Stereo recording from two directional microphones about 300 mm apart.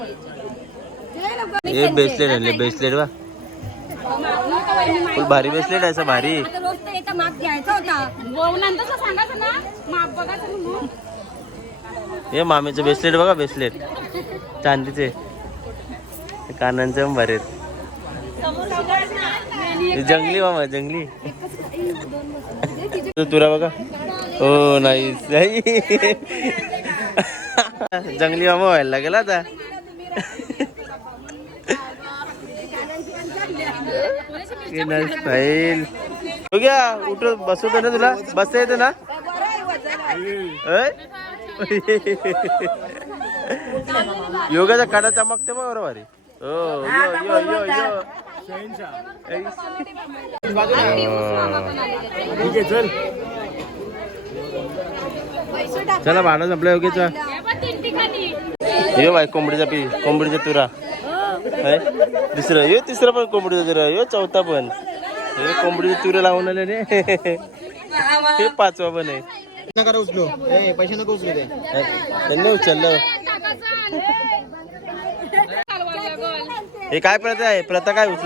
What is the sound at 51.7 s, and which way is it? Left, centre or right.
Speech, right.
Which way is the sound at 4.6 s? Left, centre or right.
Right.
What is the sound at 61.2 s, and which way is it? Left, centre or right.
Chatter, centre.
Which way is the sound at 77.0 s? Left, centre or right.
Centre.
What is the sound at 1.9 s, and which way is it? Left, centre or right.
Speech, centre.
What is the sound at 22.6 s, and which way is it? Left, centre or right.
Speech, centre.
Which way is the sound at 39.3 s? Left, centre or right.
Right.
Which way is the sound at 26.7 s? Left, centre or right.
Right.